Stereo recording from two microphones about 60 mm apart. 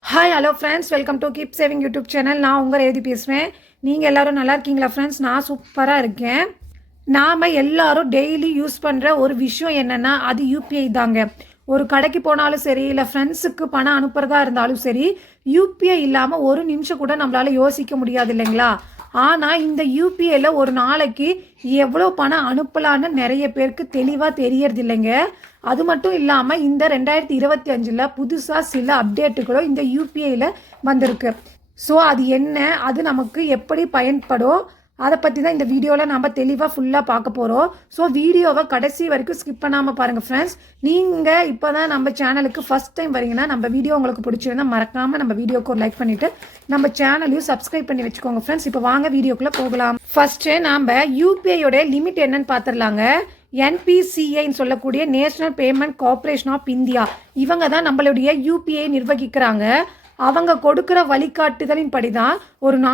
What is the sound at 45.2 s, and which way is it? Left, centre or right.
A woman's voice, right.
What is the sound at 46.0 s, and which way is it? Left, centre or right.
A woman's voice, right.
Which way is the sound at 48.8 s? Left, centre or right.
Right.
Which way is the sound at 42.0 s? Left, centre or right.
Right.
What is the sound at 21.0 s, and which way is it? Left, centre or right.
A woman's voice, right.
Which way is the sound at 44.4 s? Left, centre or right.
Right.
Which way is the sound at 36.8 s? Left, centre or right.
Right.